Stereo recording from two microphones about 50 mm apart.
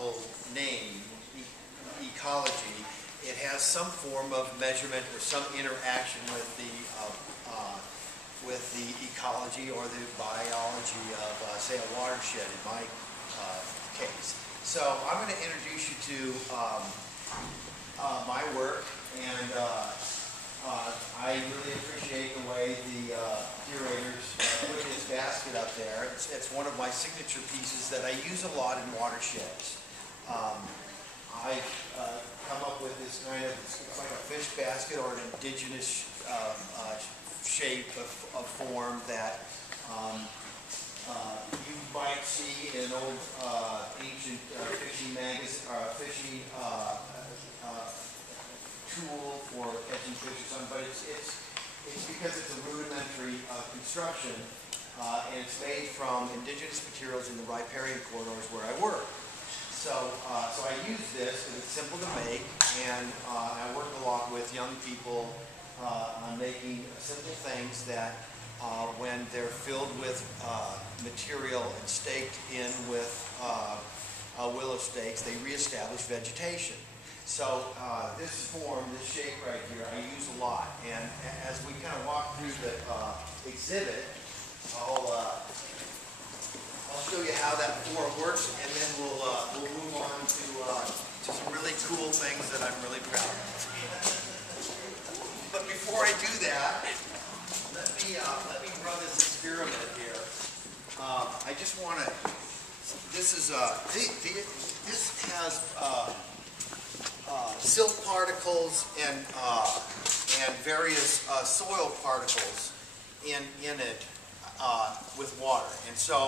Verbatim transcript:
name, e ecology, it has some form of measurement or some interaction with the uh, uh, with the ecology or the biology of, uh, say, a watershed in my uh, case. So I'm going to introduce you to um, uh, my work, and uh, uh, I really appreciate the way the uh, curators uh, put this basket up there. It's, it's one of my signature pieces that I use a lot in watersheds. Um, I've uh, come up with this kind of, it's like a fish basket or an indigenous uh, uh, shape of, of form that um, uh, you might see in old uh, ancient uh, fishing magazine or uh, fishing uh, uh, tool for catching fish or something. But it's it's it's because it's a rudimentary uh, construction, uh, and it's made from indigenous materials in the riparian corridors where I work. So, uh, so I use this because it's simple to make, and uh, I work a lot with young people uh, on making simple things that, uh, when they're filled with uh, material and staked in with uh, uh, willow stakes, they reestablish vegetation. So uh, this form, this shape right here, I use a lot, and as we kind of walk through the uh, exhibit, I'll uh, I'll show you how that form works, and then we'll uh, we'll move on to uh, to some really cool things that I'm really proud of. But before I do that, let me uh, let me run this experiment here. Uh, I just want to. This is uh, the, the, this has uh, uh, silt particles and uh, and various uh, soil particles in in it uh, with water, and so.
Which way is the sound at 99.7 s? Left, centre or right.
Centre.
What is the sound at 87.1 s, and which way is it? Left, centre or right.
A man's voice, centre.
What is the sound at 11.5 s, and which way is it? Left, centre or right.
A man's voice, centre.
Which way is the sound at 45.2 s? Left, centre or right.
Centre.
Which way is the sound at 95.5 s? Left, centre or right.
Centre.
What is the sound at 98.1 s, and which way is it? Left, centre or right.
Speech, centre.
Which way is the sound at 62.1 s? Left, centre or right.
Centre.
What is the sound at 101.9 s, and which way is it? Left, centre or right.
Speech, centre.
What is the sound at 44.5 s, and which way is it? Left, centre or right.
Speech, left.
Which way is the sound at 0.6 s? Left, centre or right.
Centre.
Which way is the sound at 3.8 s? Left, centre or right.
Centre.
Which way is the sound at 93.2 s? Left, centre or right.
Centre.